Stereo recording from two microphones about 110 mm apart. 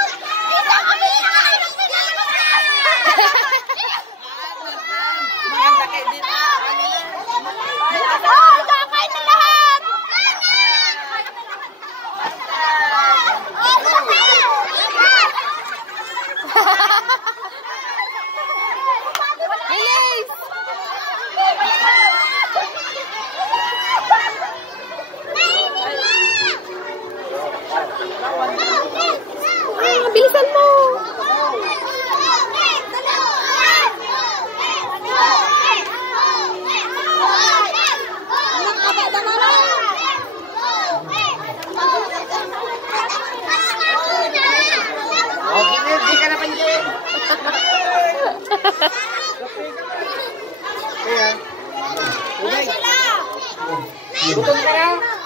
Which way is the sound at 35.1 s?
60° left (ahead or behind).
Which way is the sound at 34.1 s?
65° left (ahead or behind).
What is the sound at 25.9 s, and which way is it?
Crowd, 50° left (ahead or behind).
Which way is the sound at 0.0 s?
30° right (ahead or behind).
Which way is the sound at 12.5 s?
25° right (ahead or behind).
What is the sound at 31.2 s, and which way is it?
Children playing, 80° left.